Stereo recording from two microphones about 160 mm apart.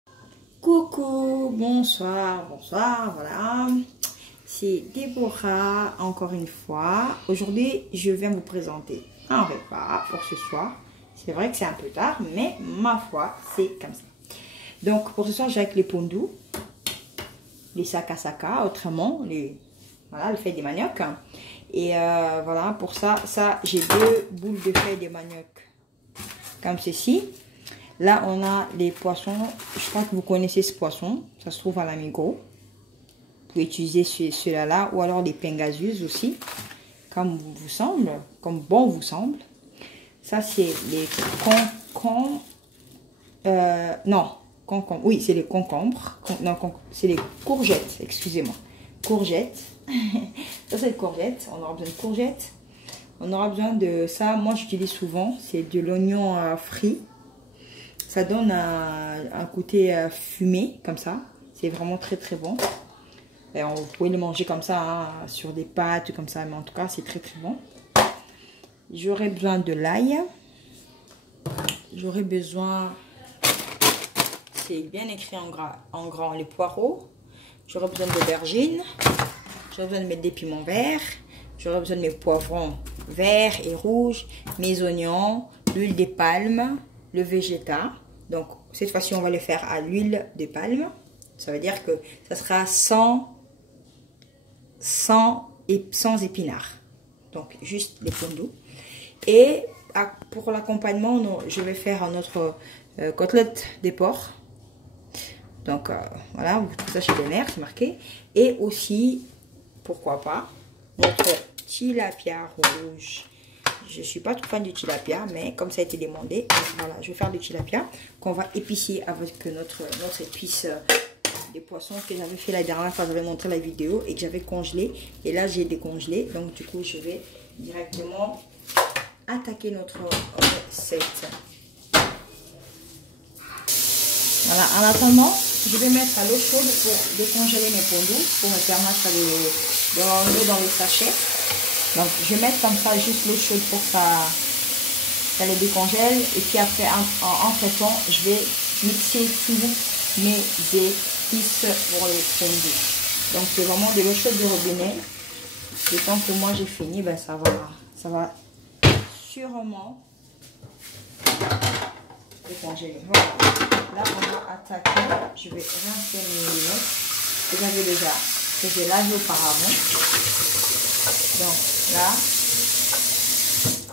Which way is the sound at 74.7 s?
40° right (ahead or behind).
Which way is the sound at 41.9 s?
40° right (ahead or behind).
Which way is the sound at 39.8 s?
45° right (ahead or behind).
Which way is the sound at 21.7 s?
45° right (ahead or behind).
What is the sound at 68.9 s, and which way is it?
Speech, 35° right (ahead or behind).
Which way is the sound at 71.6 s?
45° right (ahead or behind).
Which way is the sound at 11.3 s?
45° right (ahead or behind).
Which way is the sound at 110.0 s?
50° right (ahead or behind).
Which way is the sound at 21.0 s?
40° right (ahead or behind).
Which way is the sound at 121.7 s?
45° right (ahead or behind).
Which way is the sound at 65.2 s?
45° right (ahead or behind).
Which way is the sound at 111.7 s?
50° right (ahead or behind).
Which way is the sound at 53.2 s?
45° right (ahead or behind).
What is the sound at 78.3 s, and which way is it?
Speech, 45° right (ahead or behind).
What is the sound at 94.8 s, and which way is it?
Speech, 50° right (ahead or behind).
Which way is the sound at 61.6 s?
45° right (ahead or behind).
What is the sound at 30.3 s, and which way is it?
Speech, 40° right (ahead or behind).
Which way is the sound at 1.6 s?
50° right (ahead or behind).